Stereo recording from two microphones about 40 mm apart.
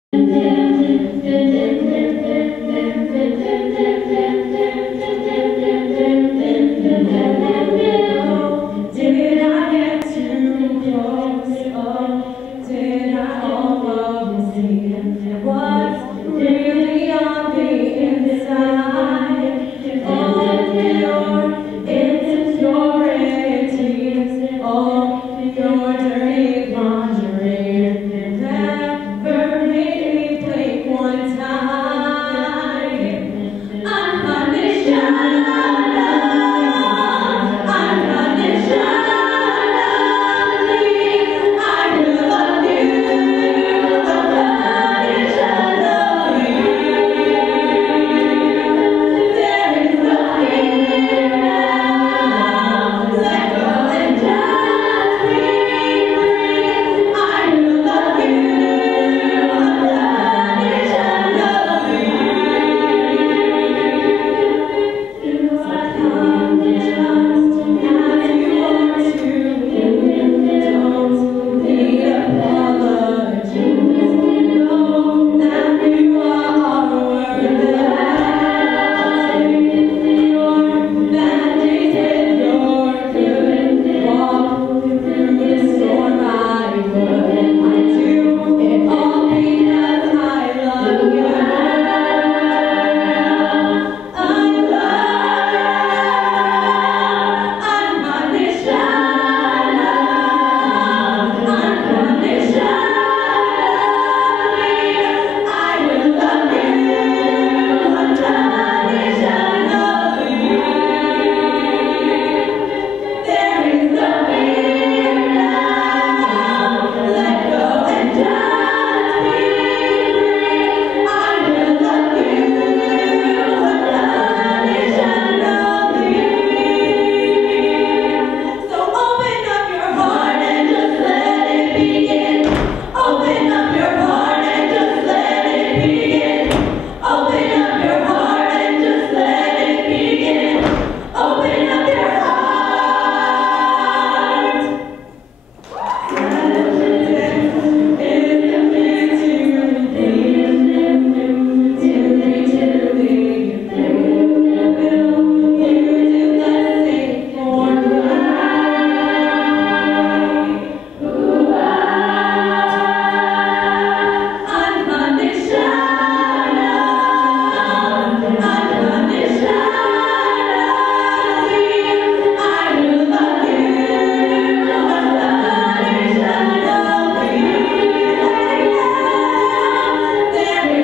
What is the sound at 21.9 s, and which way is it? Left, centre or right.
Music, right.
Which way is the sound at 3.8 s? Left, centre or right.
Centre.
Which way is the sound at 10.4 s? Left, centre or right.
Centre.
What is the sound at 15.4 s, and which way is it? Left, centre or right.
A capella, right.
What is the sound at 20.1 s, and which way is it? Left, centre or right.
Choir, centre.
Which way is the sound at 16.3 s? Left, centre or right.
Centre.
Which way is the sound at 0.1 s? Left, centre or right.
Right.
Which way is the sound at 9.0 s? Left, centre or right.
Centre.